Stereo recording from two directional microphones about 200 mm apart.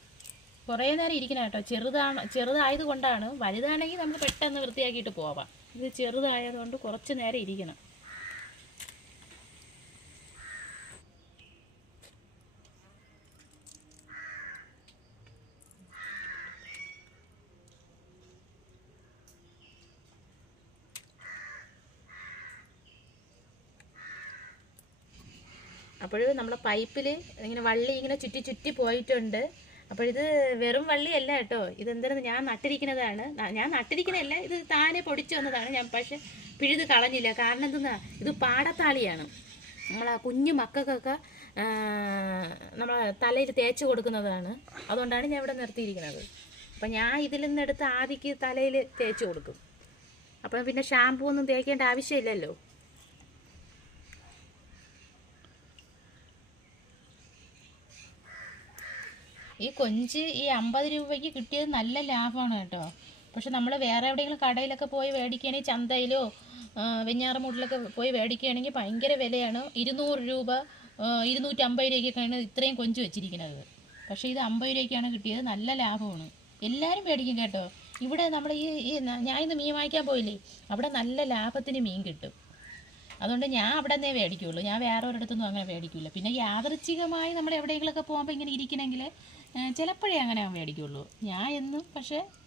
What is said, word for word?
കുറേ നേരം ഇരിക്കണം കേട്ടോ. ചെറുതാണ് ചെറുതായത് കൊണ്ടാണ്. വലുതാണെങ്കിൽ നമുക്ക് പെട്ടെന്ന് വൃത്തിയാക്കിയിട്ട് പോവാം. ഇത് ചെറുതായതുകൊണ്ട് കുറച്ച് നേരം ഇരിക്കണം. അപ്പോൾ നമ്മളെ പൈപ്പിൽ ഇങ്ങനെ വള്ളി ഇങ്ങനെ ചുറ്റി ചുറ്റി പോയിട്ടുണ്ട്. അപ്പോൾ ഇത് വെറും വള്ളിയല്ല കേട്ടോ. ഇതെന്താണെന്ന് ഞാൻ നട്ടിരിക്കുന്നതാണ്. ഞാൻ നട്ടിരിക്കുന്നതല്ല, ഇത് താനെ പൊടിച്ചു വന്നതാണ്. ഞാൻ പക്ഷെ പിഴുത് കളഞ്ഞില്ല. കാരണം എന്തെന്നാ, ഇത് പാടത്താളിയാണ്. നമ്മളെ കുഞ്ഞു മക്കൾക്കൊക്കെ നമ്മളെ തലയിൽ തേച്ച് കൊടുക്കുന്നതാണ്. അതുകൊണ്ടാണ് ഞാൻ ഇവിടെ നിർത്തിയിരിക്കുന്നത്. അപ്പം ഞാൻ ഇതിൽ നിന്നെടുത്ത് ആദിക്ക് തലയിൽ തേച്ച് കൊടുക്കും. അപ്പം പിന്നെ ഷാമ്പൂ ഒന്നും തേക്കേണ്ട ആവശ്യമില്ലല്ലോ. ഈ കൊഞ്ച് ഈ അമ്പത് രൂപയ്ക്ക് കിട്ടിയത് നല്ല ലാഭമാണ് കേട്ടോ. പക്ഷെ നമ്മൾ വേറെ എവിടെയെങ്കിലും കടയിലൊക്കെ പോയി മേടിക്കുകയാണെങ്കിൽ, ചന്തയിലോ വെഞ്ഞാറമൂട്ടിലൊക്കെ പോയി മേടിക്കുകയാണെങ്കിൽ ഭയങ്കര വിലയാണ്. ഇരുന്നൂറ് രൂപ ഇരുന്നൂറ്റമ്പത് രൂപയ്ക്കൊക്കെയാണ് ഇത്രയും കൊഞ്ച് വെച്ചിരിക്കുന്നത്. പക്ഷേ ഇത് അമ്പത് രൂപയ്ക്കാണ് കിട്ടിയത്. നല്ല ലാഭമാണ്. എല്ലാവരും മേടിക്കും കേട്ടോ. ഇവിടെ നമ്മൾ ഈ ഈ ഞാൻ ഇന്ന് മീൻ വാങ്ങിക്കാൻ പോയില്ലേ, അവിടെ നല്ല ലാഭത്തിന് മീൻ കിട്ടും. അതുകൊണ്ട് ഞാൻ അവിടെ നിന്നേ മേടിക്കുള്ളൂ. ഞാൻ വേറെ ഒരിടത്തൊന്നും അങ്ങനെ മേടിക്കില്ല. പിന്നെ യാദൃച്ഛികമായി നമ്മൾ എവിടെയെങ്കിലുമൊക്കെ പോകുമ്പോൾ ഇങ്ങനെ ഇരിക്കണമെങ്കിൽ ചിലപ്പോഴേ അങ്ങനെ മേടിക്കുള്ളൂ. ഞാൻ എന്നും പക്ഷേ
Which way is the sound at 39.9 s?
45° left (ahead or behind).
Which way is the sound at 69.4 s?
30° left (ahead or behind).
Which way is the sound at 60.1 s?
35° left (ahead or behind).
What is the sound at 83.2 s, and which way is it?
A woman's voice, 35° left (ahead or behind).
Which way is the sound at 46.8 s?
50° left (ahead or behind).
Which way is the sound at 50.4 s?
55° left (ahead or behind).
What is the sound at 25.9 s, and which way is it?
Speech, 50° left (ahead or behind).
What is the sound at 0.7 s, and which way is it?
A woman's voice, 30° left (ahead or behind).